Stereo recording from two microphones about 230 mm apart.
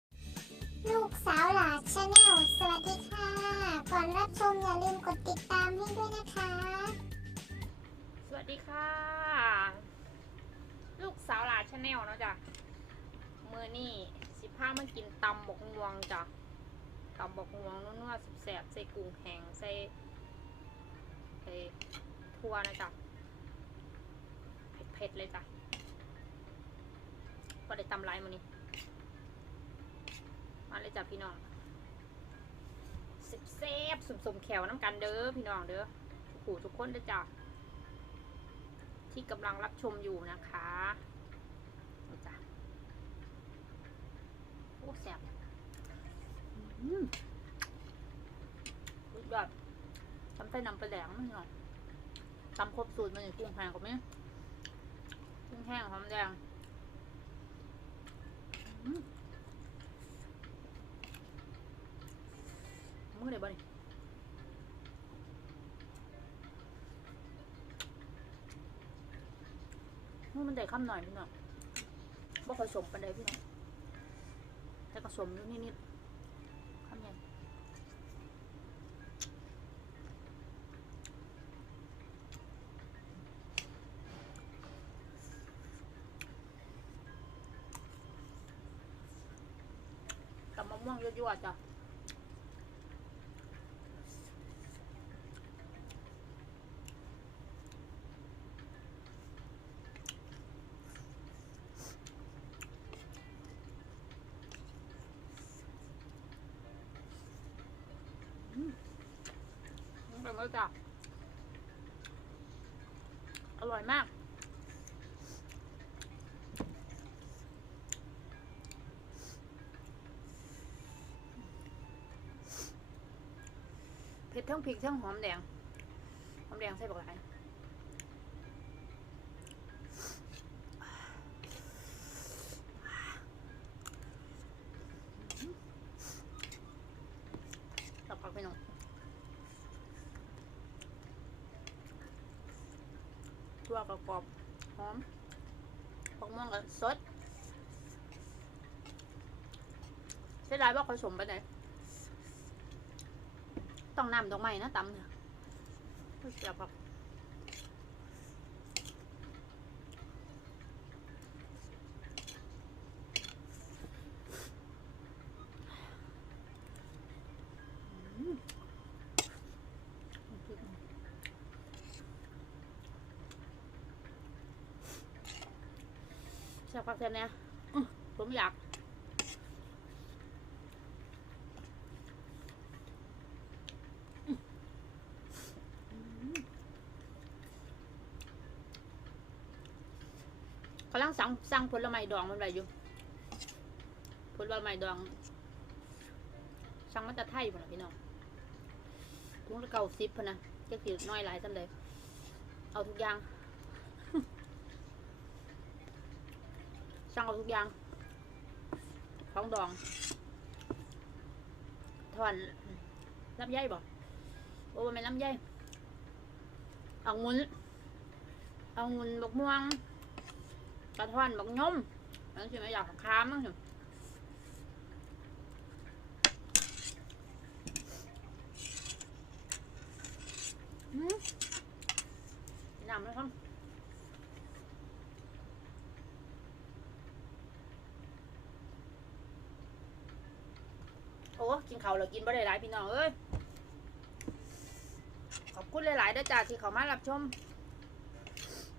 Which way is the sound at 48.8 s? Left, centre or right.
Centre.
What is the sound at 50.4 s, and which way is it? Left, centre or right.
Speech, centre.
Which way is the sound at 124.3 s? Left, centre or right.
Centre.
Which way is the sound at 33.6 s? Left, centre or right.
Centre.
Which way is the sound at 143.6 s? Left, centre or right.
Centre.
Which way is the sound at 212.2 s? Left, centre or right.
Centre.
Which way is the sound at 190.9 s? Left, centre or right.
Centre.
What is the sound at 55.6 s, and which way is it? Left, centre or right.
Speech, centre.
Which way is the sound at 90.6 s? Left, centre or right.
Centre.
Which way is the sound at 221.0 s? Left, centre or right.
Centre.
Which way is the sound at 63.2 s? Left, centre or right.
Centre.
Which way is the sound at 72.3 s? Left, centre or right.
Centre.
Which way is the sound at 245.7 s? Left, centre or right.
Centre.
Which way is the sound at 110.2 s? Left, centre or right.
Centre.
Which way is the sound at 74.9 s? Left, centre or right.
Centre.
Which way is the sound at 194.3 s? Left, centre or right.
Centre.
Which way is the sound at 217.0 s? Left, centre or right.
Centre.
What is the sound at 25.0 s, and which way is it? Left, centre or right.
Dishes, centre.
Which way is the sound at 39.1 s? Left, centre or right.
Centre.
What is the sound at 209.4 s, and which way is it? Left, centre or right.
Speech, centre.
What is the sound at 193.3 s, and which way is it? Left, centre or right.
Dishes, centre.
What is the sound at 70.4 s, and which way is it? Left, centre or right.
Speech, centre.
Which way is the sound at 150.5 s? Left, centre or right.
Centre.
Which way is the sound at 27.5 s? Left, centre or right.
Centre.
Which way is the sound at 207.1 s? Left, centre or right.
Centre.